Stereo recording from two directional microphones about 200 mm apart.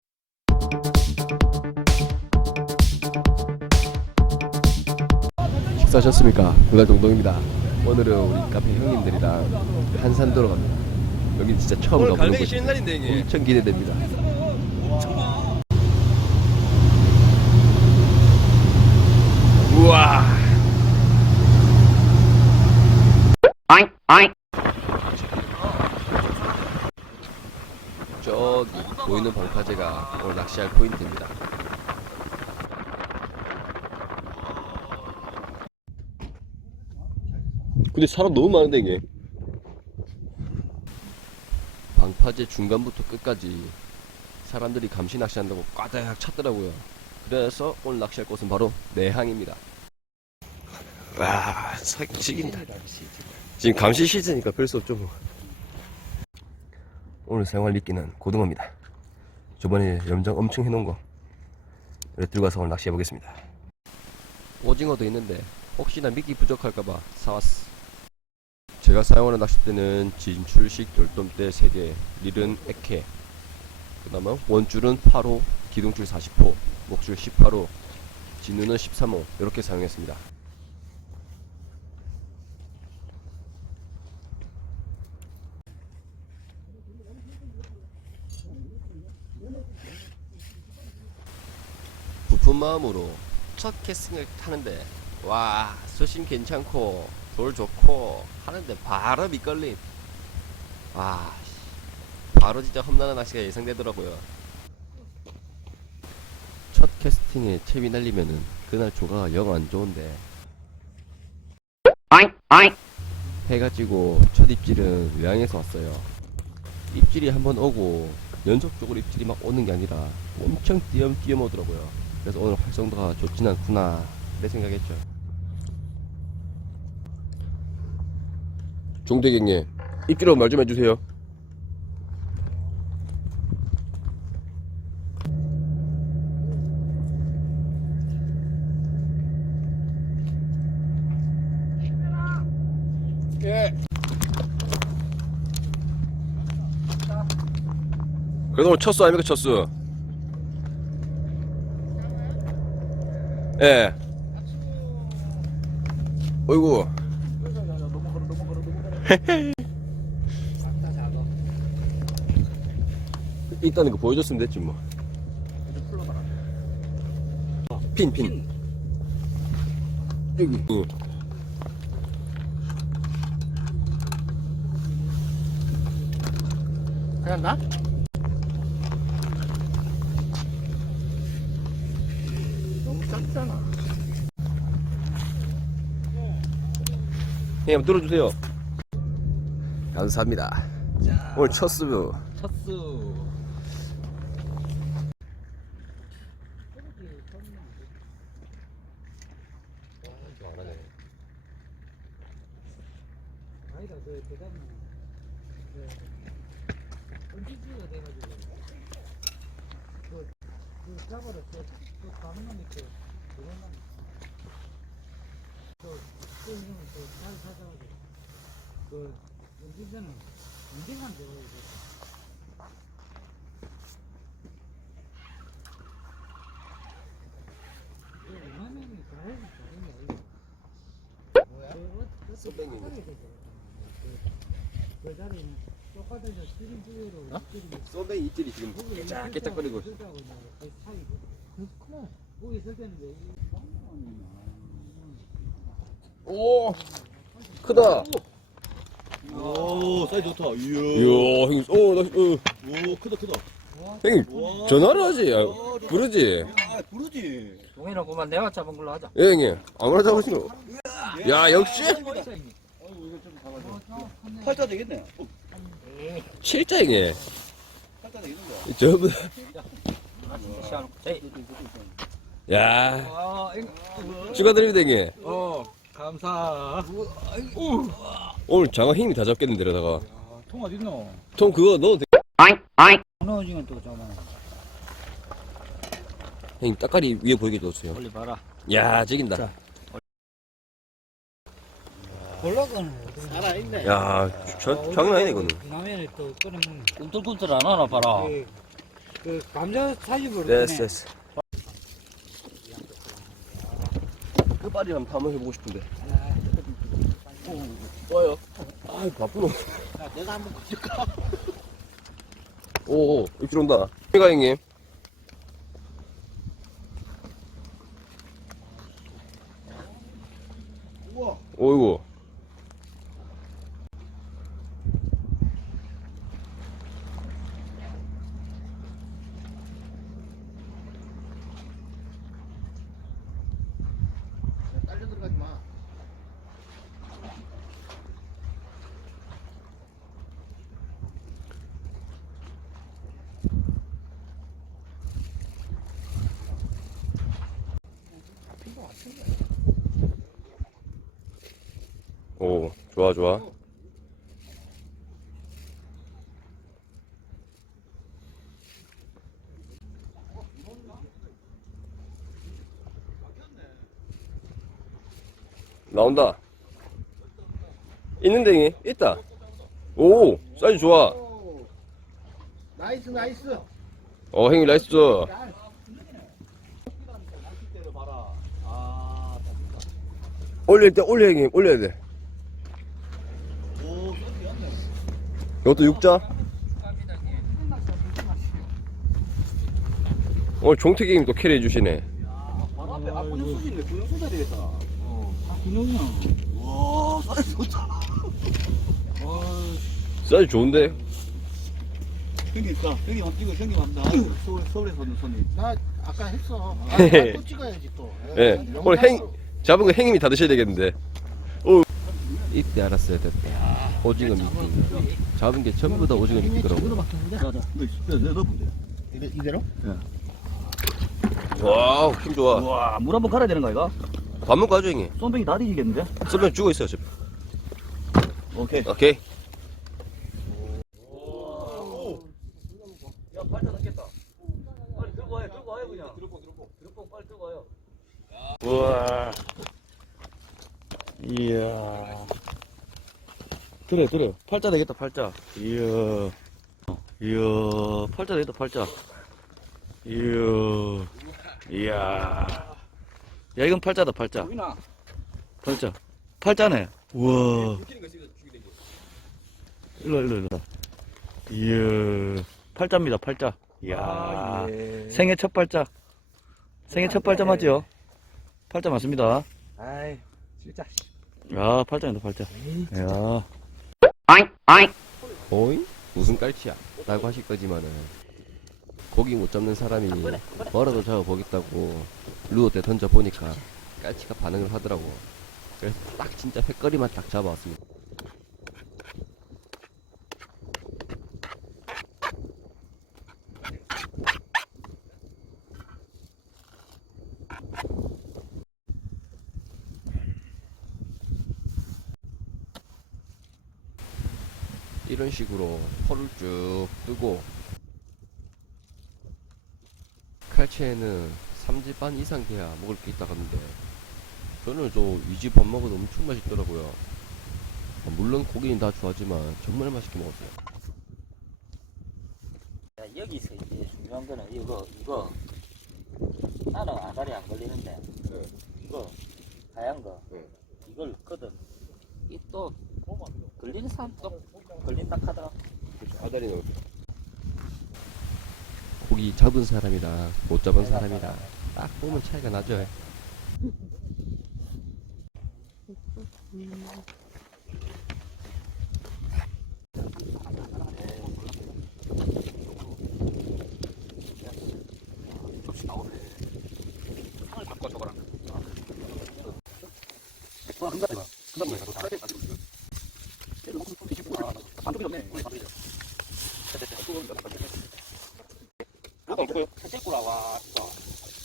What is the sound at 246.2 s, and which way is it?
Speech, 20° left (ahead or behind).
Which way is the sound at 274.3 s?
30° left (ahead or behind).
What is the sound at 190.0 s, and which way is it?
Speech, 15° left (ahead or behind).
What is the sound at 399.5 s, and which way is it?
Speech, 25° left (ahead or behind).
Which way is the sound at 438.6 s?
Centre (ahead or behind).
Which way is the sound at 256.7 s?
55° right (ahead or behind).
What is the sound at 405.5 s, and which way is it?
Speech, 5° left (ahead or behind).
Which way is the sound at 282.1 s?
Centre (ahead or behind).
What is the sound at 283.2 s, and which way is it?
A man's voice, 25° left (ahead or behind).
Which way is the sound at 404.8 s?
10° right (ahead or behind).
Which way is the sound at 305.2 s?
25° right (ahead or behind).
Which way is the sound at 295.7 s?
35° left (ahead or behind).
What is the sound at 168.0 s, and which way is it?
Speech, 15° right (ahead or behind).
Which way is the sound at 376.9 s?
Centre (ahead or behind).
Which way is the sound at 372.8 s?
60° right (ahead or behind).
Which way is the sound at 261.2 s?
20° left (ahead or behind).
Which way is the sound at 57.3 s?
10° left (ahead or behind).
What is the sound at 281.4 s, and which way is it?
Speech, 30° left (ahead or behind).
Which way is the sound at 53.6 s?
Centre (ahead or behind).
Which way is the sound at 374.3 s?
5° left (ahead or behind).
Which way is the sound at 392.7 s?
Centre (ahead or behind).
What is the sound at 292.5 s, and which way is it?
Speech, 40° left (ahead or behind).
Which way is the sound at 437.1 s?
5° left (ahead or behind).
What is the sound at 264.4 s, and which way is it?
Speech, 50° right (ahead or behind).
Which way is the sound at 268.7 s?
30° left (ahead or behind).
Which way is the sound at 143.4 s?
35° left (ahead or behind).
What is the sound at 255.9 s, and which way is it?
Speech, 25° left (ahead or behind).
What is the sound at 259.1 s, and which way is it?
Speech, 25° left (ahead or behind).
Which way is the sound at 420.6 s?
5° left (ahead or behind).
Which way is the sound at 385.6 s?
15° left (ahead or behind).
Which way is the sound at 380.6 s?
10° left (ahead or behind).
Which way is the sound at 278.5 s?
35° left (ahead or behind).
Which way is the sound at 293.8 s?
10° left (ahead or behind).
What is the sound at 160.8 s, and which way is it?
Vehicle, 45° left (ahead or behind).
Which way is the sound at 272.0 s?
5° left (ahead or behind).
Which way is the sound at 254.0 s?
20° left (ahead or behind).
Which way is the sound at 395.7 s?
30° left (ahead or behind).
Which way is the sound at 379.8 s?
5° left (ahead or behind).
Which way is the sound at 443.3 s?
25° left (ahead or behind).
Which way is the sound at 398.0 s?
40° left (ahead or behind).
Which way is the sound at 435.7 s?
5° left (ahead or behind).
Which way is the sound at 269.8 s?
25° left (ahead or behind).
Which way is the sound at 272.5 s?
30° left (ahead or behind).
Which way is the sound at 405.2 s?
10° right (ahead or behind).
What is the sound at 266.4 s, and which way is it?
Speech, 30° left (ahead or behind).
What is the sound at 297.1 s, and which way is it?
Speech, 30° right (ahead or behind).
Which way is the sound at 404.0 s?
20° left (ahead or behind).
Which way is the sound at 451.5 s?
Centre (ahead or behind).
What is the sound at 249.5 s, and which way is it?
Speech, 25° right (ahead or behind).